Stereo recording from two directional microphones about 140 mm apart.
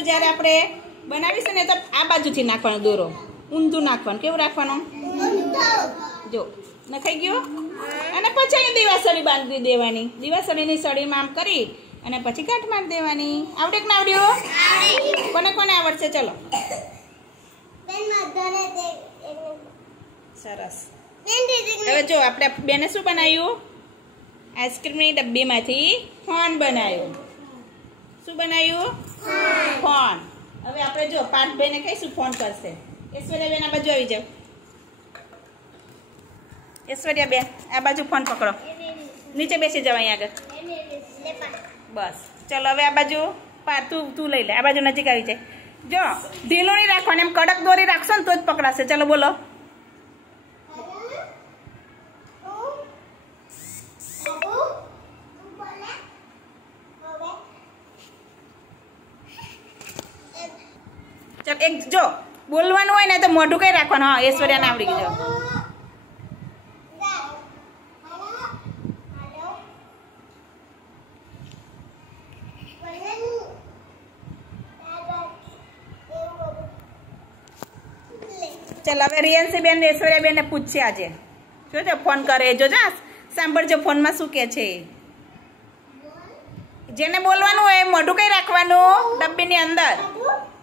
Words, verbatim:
જ્યારે આપણે બનાવીશું ને તો આ બાજુથી નાખવાનો દોરો, ઊંધું નાખવાનું. કેવું રાખવાનું? જો નખાઈ ગયો. અને પછી અહીં દીવાસળી બાંધી દેવાની. દીવાસળીની સળીમાં આમ કરી અને પછી ગાંઠ મારી દેવાની. આવડે કે ના આવડ્યો? કોને કોને આવડશે? ચલો સરસ. હવે જો આપણે બેને શું બનાવ્યું? આઈસ્ક્રીમની ડબ્બીમાંથી ફોન બનાવ્યું. શું બનાવ્યું? ફોન. હવે આપણે જો પાંચ બેને કહીશું ફોન કરશે. ઐશ્વર્યા બેન આ બાજુ આવી જાવ. ઐશ્વર્યા બેન આ બાજુ ફોન પકડો. નીચે બેસી જાવ અહીં આગળ. બસ ચલો હવે આ બાજુ પા તું તું લઈ લે. આ બાજુ નજીક આવી જાય. જો ઢીલો નહીં રાખવાનું, એમ કડક દોરી રાખશો ને તો જ પકડાશે. ચલો બોલો. ચાલ એક જો બોલવાનું હોય ને તો મોઢું કઈ રાખવાનું. હા ઐશ્વર્યાને આવડી ગયું. ચાલ હવે રિયાન્સી બેન ઐશ્વર્યા બેન ને પૂછશે આજે. જોજો ફોન કરે જોજો, સાંભળજો ફોનમાં શું કે છે. જેને બોલવાનું હોય મોઢું કઈ રાખવાનું? ડબ્બીની અંદર.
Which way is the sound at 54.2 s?
90° left.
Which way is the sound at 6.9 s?
40° left (ahead or behind).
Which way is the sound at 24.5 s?
45° left (ahead or behind).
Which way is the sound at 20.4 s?
50° left (ahead or behind).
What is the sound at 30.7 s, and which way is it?
A woman's voice, 60° left (ahead or behind).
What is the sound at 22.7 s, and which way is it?
A woman's voice, 45° left (ahead or behind).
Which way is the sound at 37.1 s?
15° right (ahead or behind).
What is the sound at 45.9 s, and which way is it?
A man's voice, 10° right (ahead or behind).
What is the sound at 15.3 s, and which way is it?
A woman's voice, 40° left (ahead or behind).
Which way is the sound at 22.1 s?
60° left (ahead or behind).